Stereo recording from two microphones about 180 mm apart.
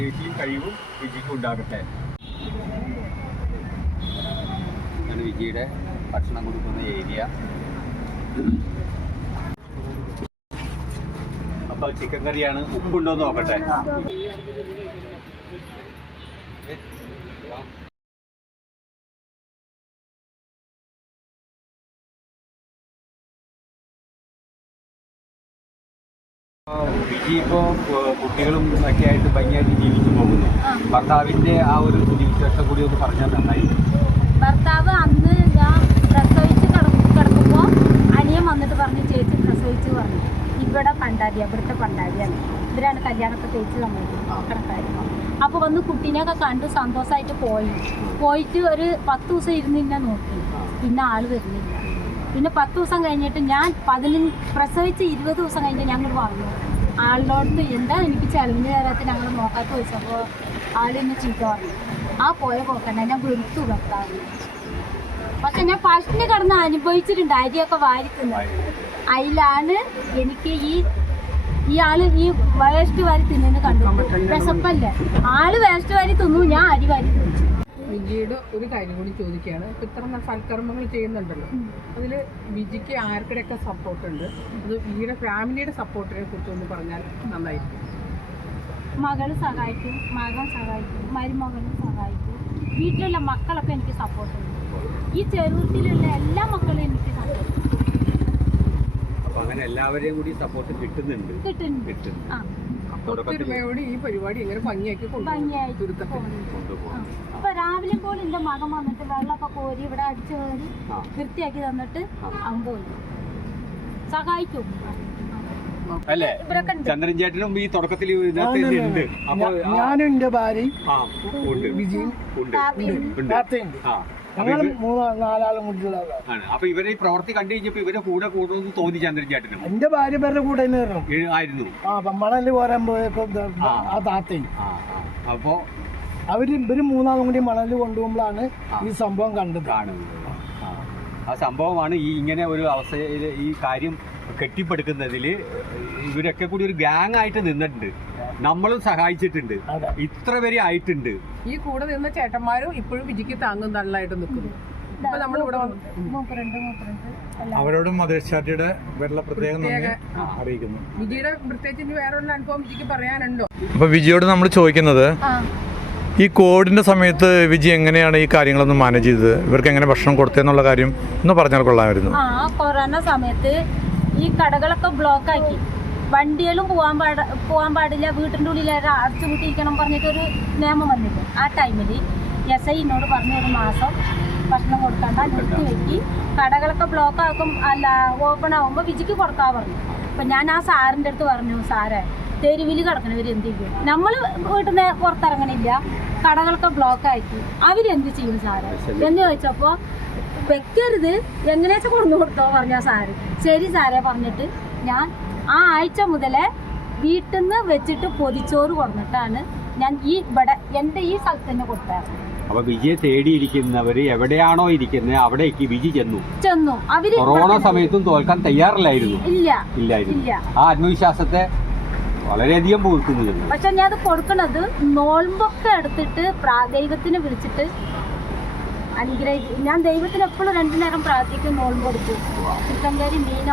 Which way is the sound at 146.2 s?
40° right (ahead or behind).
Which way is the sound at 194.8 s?
10° right (ahead or behind).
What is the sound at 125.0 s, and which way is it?
Speech, centre (ahead or behind).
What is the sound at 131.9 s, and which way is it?
A man's voice, 15° right (ahead or behind).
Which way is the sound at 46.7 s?
5° right (ahead or behind).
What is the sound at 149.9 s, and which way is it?
Speech, 60° right (ahead or behind).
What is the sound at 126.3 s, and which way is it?
Speech, 80° right.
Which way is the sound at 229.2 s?
10° left (ahead or behind).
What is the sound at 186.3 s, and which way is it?
Speech, 5° right (ahead or behind).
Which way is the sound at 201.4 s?
80° right.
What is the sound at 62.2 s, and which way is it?
A woman's voice, 10° right (ahead or behind).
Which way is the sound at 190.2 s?
10° left (ahead or behind).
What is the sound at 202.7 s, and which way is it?
Speech, 60° right (ahead or behind).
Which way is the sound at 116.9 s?
35° right (ahead or behind).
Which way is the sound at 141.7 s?
35° right (ahead or behind).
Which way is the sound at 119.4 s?
5° right (ahead or behind).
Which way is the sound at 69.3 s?
10° right (ahead or behind).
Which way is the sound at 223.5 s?
10° left (ahead or behind).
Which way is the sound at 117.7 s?
50° right (ahead or behind).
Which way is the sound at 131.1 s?
80° right.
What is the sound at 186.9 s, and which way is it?
Speech, centre (ahead or behind).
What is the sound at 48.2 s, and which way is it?
Speech, 5° left (ahead or behind).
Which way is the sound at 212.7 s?
50° right (ahead or behind).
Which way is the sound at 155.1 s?
15° right (ahead or behind).